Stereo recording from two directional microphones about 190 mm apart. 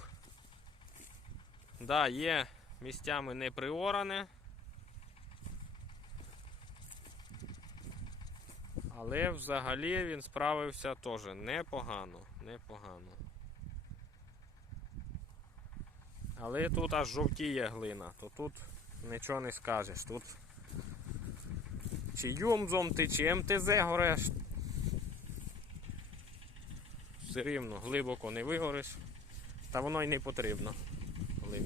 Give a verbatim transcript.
Да, є місцями не приоране, але взагалі він справився теж непогано, непогано. Але тут аж жовтіє глина, то тут нічого не скажеш. Тут чи Юмзом ти, чи ем те зет гореш, все рівно глибоко не вигориш, та воно й не потрібно.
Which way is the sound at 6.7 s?
25° left (ahead or behind).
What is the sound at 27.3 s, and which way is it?
Speech, 5° right (ahead or behind).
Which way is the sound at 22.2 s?
15° right (ahead or behind).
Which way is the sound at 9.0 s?
10° right (ahead or behind).